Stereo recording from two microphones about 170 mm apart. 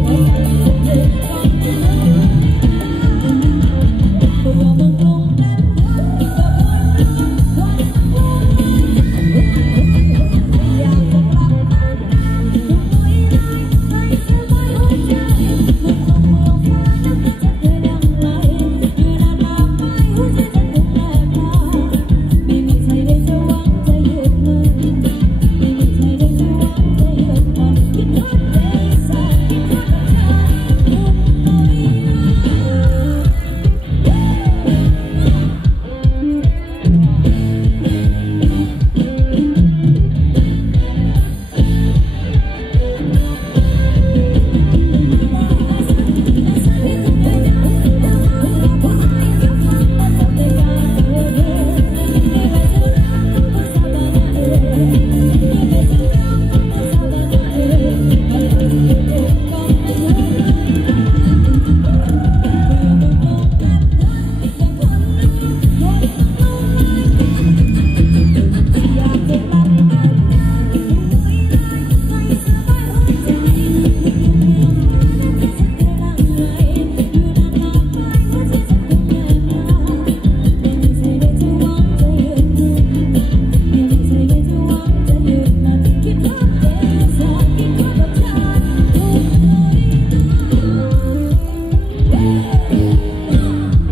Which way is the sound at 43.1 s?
30° right (ahead or behind).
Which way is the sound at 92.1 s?
30° right (ahead or behind).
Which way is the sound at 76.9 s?
30° right (ahead or behind).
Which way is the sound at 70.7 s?
35° right (ahead or behind).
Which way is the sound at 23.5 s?
30° right (ahead or behind).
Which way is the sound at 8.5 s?
35° right (ahead or behind).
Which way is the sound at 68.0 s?
30° right (ahead or behind).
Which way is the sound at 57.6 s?
30° right (ahead or behind).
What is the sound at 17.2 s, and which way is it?
Music, 35° right (ahead or behind).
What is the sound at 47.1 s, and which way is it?
Music, 30° right (ahead or behind).